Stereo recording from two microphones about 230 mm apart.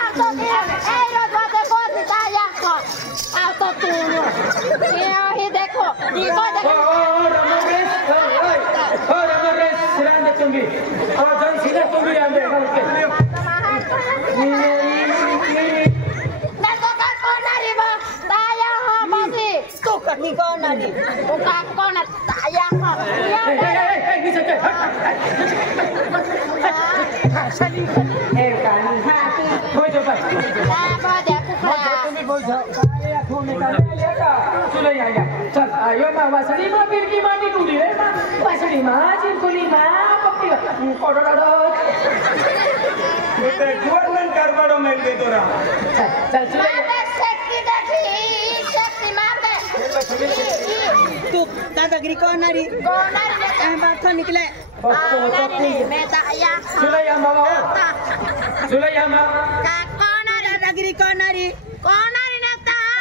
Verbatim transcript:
Eidot vaan kortitaan jatkoa. Auto tullut. Joo, hiteko. Niin koitako. Haadama res rande tungi. Aajan sida tungi ande kalke. Nako kakkonari va. Taya hamasi. Tukka kikonari. Kakkona taya ha. Hei hei hei bisa ke. Sali. Eh kan hati. Koi coba. Nah, kau dia kukla. Tumi koi coba. Saya aku ni kan lihat tak. Sudah ya ya. Cak, ayo ma wasani ma pergi mandi dulu ya ma. Wasani ma, cinculi ma, papi. Kodoh kodoh. Kita jualan karbado melge tora. Cak, sudah. Ada sekti tadi, sekti mana? Tu, tanda giri konari. Konari. Eh, baca ni kile. Konari. Meta ayah. Sudah ya ma. Sudah ya ma. Konari, tanda giri konari. Konari.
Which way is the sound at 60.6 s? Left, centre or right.
Right.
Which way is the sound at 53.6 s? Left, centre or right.
Right.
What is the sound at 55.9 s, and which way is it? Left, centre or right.
A child's voice, left.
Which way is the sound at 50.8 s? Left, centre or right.
Right.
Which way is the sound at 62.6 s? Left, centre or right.
Left.